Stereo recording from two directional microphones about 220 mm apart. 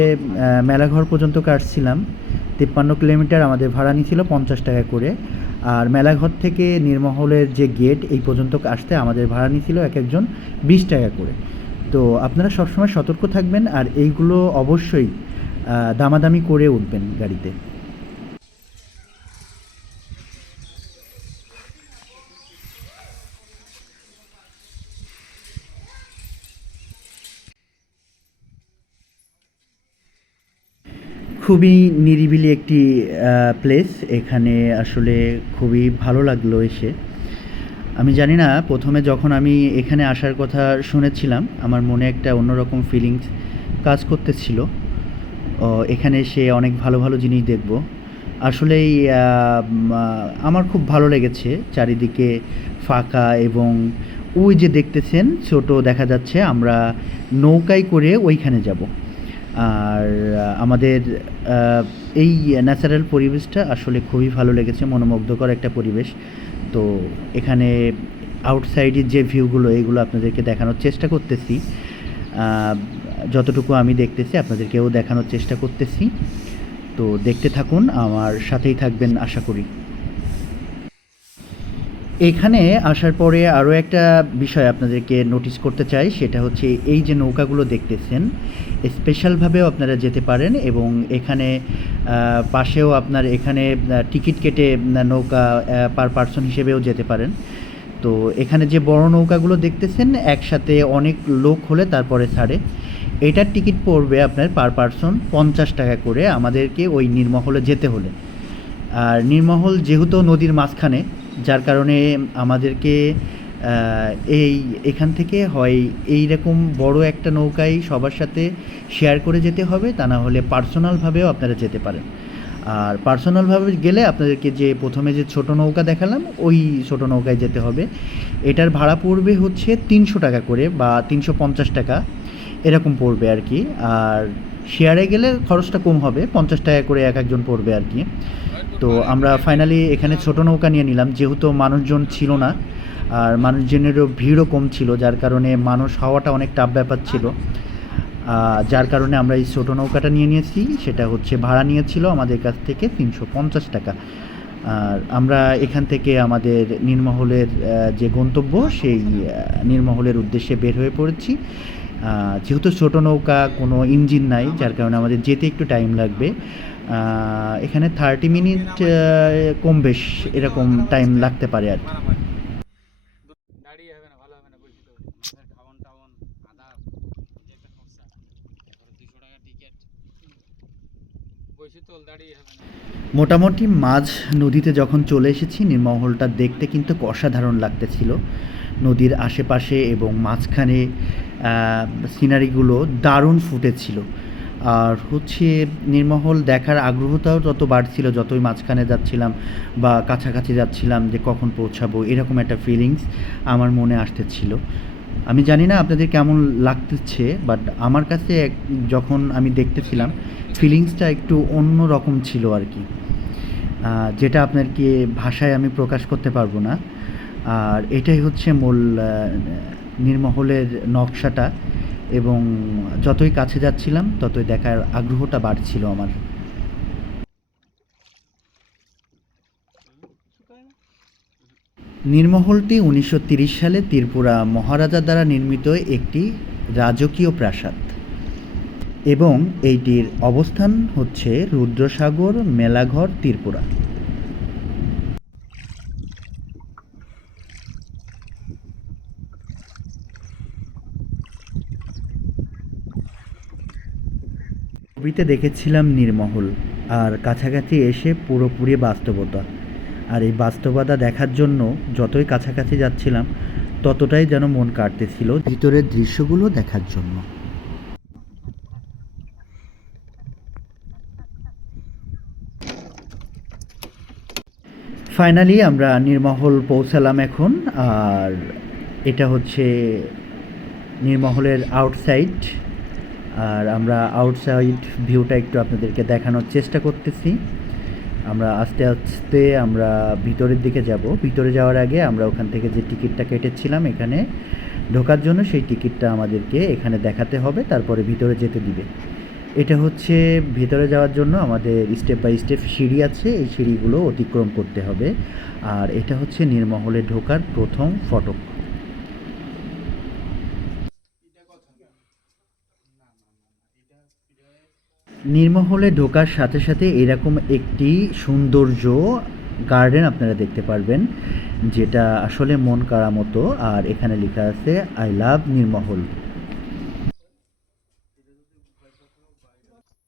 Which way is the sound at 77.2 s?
Centre (ahead or behind).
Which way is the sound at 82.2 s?
5° left (ahead or behind).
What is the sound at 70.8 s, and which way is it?
Speech, centre (ahead or behind).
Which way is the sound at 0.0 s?
10° left (ahead or behind).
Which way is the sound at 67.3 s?
Centre (ahead or behind).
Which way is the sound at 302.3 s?
40° right (ahead or behind).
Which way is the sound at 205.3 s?
5° left (ahead or behind).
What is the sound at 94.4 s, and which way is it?
Speech, 5° left (ahead or behind).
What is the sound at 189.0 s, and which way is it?
A man's voice, centre (ahead or behind).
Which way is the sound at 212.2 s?
5° left (ahead or behind).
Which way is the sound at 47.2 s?
Centre (ahead or behind).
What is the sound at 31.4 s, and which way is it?
Speech, 5° left (ahead or behind).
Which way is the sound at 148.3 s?
Centre (ahead or behind).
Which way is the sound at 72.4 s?
Centre (ahead or behind).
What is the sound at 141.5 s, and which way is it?
A man's voice, 5° right (ahead or behind).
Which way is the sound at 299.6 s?
10° right (ahead or behind).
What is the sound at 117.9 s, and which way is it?
A man's voice, centre (ahead or behind).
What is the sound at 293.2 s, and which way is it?
Speech, 10° right (ahead or behind).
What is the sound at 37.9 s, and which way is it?
Speech, centre (ahead or behind).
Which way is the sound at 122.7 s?
Centre (ahead or behind).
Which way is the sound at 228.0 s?
25° right (ahead or behind).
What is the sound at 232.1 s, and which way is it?
A man's voice, 10° left (ahead or behind).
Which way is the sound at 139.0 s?
Centre (ahead or behind).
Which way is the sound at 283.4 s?
10° right (ahead or behind).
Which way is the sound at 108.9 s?
Centre (ahead or behind).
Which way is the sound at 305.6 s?
5° right (ahead or behind).